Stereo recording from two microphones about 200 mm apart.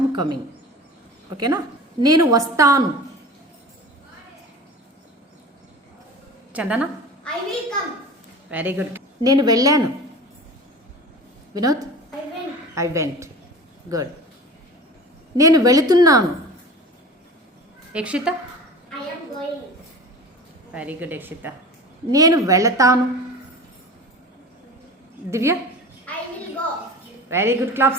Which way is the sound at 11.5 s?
20° right (ahead or behind).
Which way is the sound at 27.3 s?
10° right (ahead or behind).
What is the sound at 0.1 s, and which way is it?
Speech, 20° right (ahead or behind).